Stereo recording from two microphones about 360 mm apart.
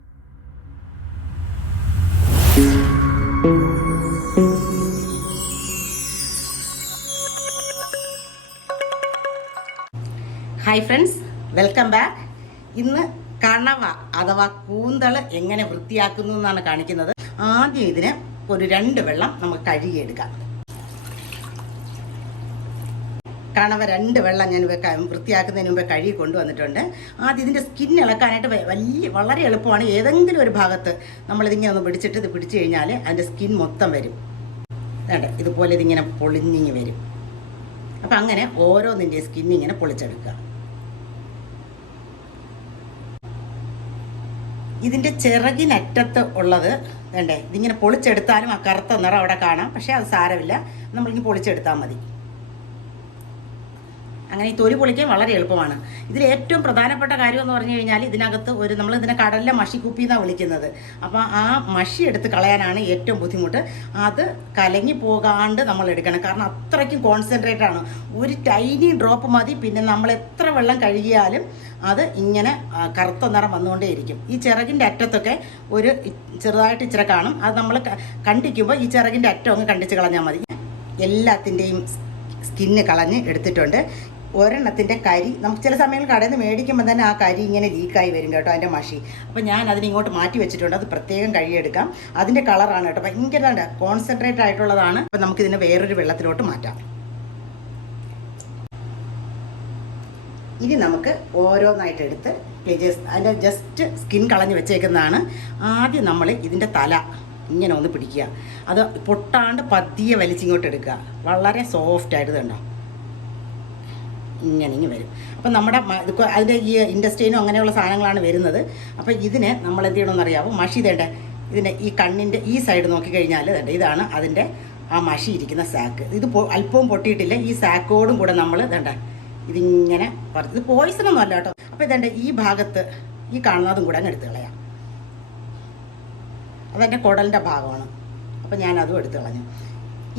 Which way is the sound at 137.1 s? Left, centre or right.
Left.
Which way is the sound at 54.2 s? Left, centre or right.
Left.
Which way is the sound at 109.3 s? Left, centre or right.
Left.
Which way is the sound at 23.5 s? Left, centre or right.
Left.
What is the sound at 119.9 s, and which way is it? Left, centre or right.
A woman's voice, centre.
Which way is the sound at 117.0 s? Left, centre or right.
Centre.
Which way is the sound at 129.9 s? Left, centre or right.
Left.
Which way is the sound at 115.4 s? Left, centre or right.
Centre.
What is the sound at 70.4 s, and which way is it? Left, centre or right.
A woman's voice, left.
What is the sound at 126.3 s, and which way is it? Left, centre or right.
A woman's voice, left.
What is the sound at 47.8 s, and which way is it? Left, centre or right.
A woman's voice, left.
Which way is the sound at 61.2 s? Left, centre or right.
Left.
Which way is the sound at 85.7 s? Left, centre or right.
Left.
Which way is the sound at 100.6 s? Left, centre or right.
Left.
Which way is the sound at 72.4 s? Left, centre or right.
Left.